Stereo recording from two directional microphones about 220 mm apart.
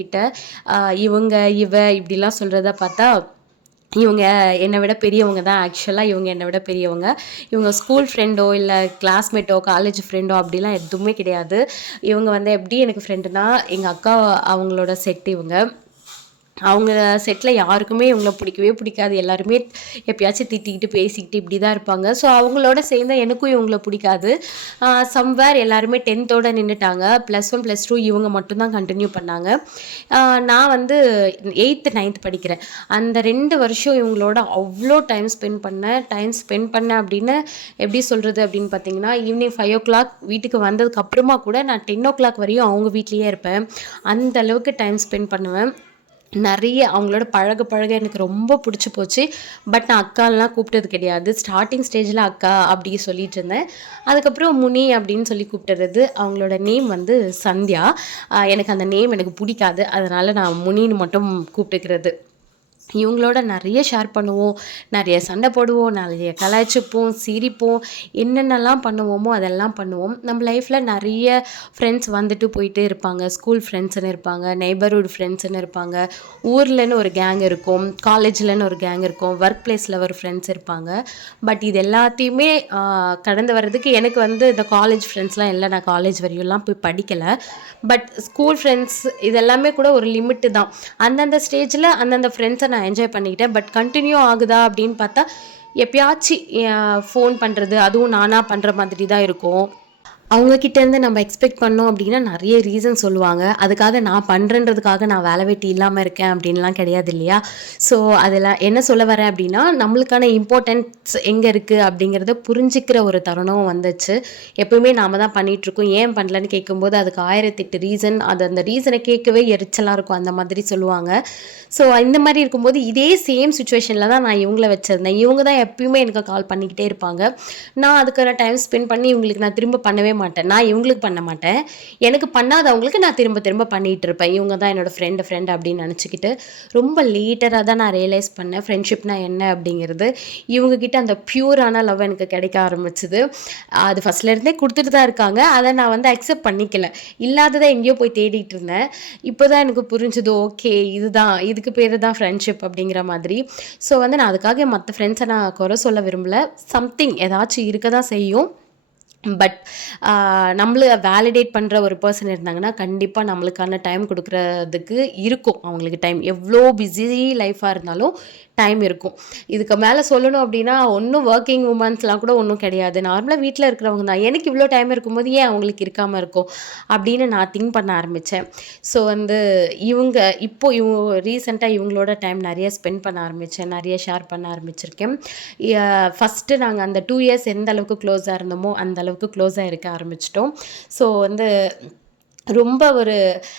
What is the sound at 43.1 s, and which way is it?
Speech, 45° right (ahead or behind).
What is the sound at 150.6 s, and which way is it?
A woman's voice, 40° right (ahead or behind).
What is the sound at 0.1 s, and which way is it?
Speech, 40° right (ahead or behind).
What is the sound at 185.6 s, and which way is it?
Speech, 40° right (ahead or behind).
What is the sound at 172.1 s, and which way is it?
Speech, 40° right (ahead or behind).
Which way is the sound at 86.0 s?
45° right (ahead or behind).